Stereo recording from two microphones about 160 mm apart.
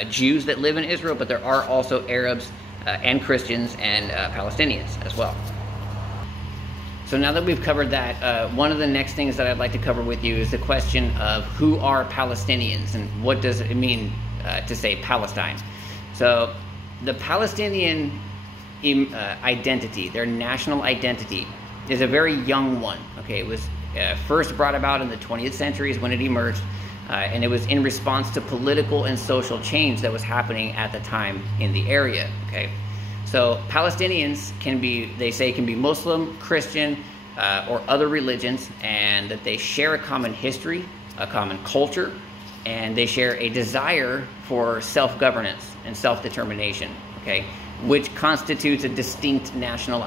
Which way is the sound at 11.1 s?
10° right (ahead or behind).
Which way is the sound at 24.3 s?
10° right (ahead or behind).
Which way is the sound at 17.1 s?
10° right (ahead or behind).